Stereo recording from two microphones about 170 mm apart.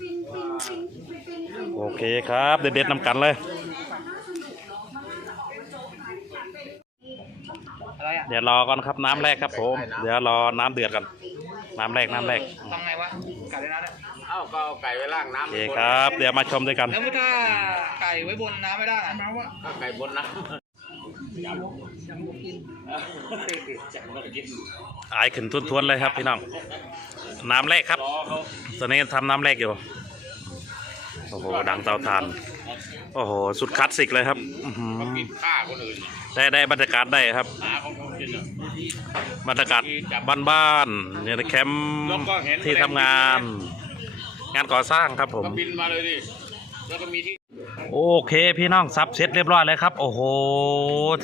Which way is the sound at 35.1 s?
45° right (ahead or behind).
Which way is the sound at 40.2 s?
5° left (ahead or behind).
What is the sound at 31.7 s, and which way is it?
Speech, centre (ahead or behind).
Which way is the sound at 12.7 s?
45° right (ahead or behind).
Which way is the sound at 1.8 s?
5° right (ahead or behind).